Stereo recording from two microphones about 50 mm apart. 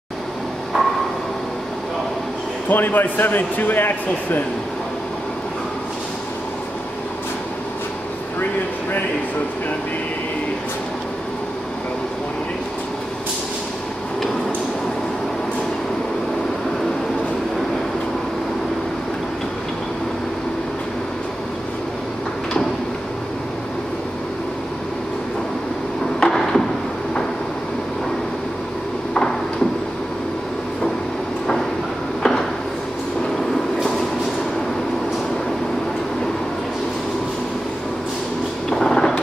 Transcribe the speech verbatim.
twenty by seventy-two Axelson. three inch ready, so it's going to be about twenty-eight.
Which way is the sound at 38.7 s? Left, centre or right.
Centre.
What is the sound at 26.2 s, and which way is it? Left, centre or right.
Chop, centre.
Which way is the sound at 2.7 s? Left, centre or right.
Left.